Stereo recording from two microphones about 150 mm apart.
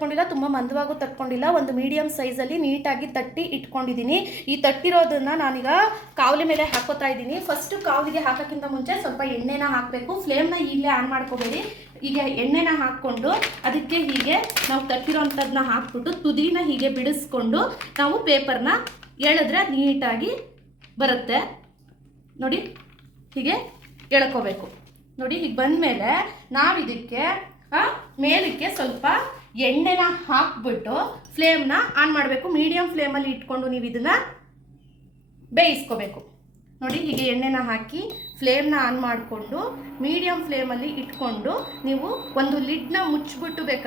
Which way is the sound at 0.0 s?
10° right (ahead or behind).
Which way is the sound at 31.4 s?
15° right (ahead or behind).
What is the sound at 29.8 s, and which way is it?
A woman's voice, 20° left (ahead or behind).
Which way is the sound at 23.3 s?
30° right (ahead or behind).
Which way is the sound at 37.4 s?
15° right (ahead or behind).